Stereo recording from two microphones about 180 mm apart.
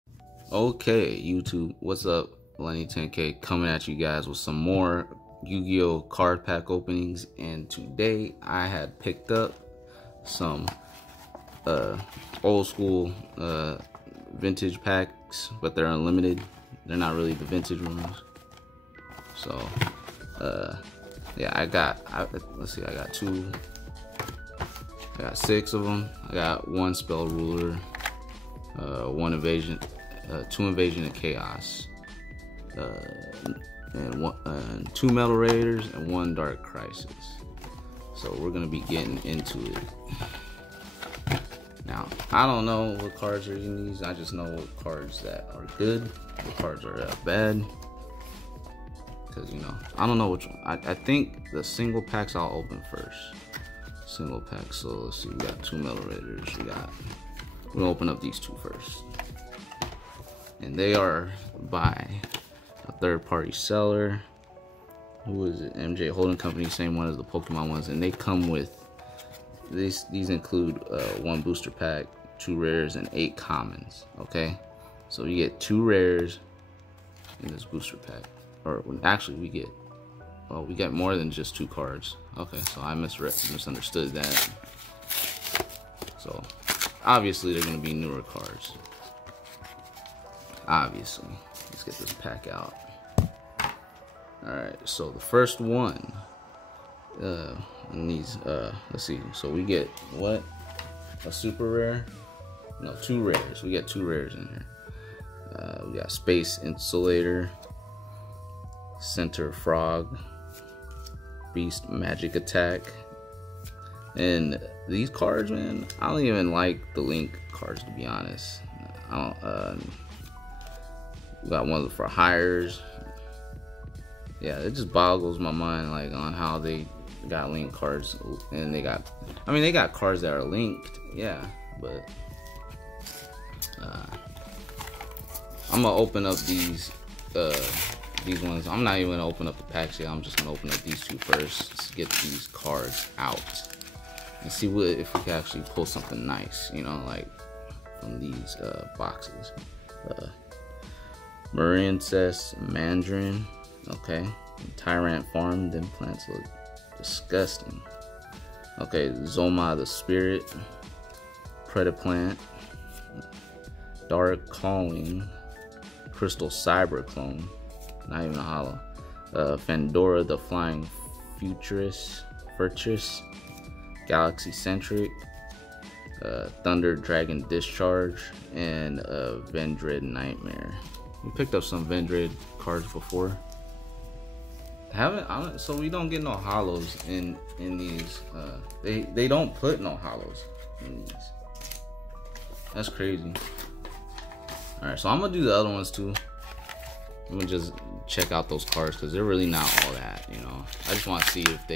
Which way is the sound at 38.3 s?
Centre (ahead or behind).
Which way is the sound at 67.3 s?
Centre (ahead or behind).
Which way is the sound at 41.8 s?
Centre (ahead or behind).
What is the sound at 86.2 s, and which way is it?
Speech, centre (ahead or behind).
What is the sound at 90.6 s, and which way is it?
Speech, 5° left (ahead or behind).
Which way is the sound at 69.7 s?
Centre (ahead or behind).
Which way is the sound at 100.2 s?
25° left (ahead or behind).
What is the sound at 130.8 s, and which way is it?
Speech, 5° right (ahead or behind).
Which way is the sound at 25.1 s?
15° left (ahead or behind).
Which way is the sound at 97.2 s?
Centre (ahead or behind).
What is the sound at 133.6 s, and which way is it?
Music, 10° left (ahead or behind).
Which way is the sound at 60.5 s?
Centre (ahead or behind).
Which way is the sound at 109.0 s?
Centre (ahead or behind).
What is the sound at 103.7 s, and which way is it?
Speech, 15° left (ahead or behind).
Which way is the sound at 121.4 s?
Centre (ahead or behind).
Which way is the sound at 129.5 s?
Centre (ahead or behind).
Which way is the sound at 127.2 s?
10° right (ahead or behind).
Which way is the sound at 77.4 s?
Centre (ahead or behind).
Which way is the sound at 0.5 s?
Centre (ahead or behind).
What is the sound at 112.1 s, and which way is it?
Speech, centre (ahead or behind).